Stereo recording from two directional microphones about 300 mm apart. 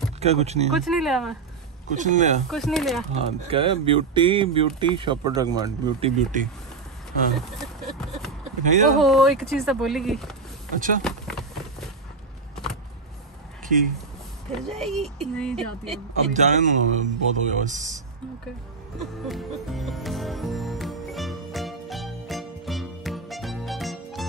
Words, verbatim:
क्या कुछ नहीं कुछ नहीं लिया मैं कुछ नहीं लिया कुछ नहीं लिया हाँ क्या है beauty beauty shopper drug mart beauty beauty हाँ ओहो एक चीज तो बोलेगी अच्छा की फिर जाएगी नहीं जाती अब जाने दो बहुत हो गया बस ओके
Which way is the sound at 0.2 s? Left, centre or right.
Right.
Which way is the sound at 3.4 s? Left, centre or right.
Centre.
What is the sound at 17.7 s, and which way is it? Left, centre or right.
Speech, right.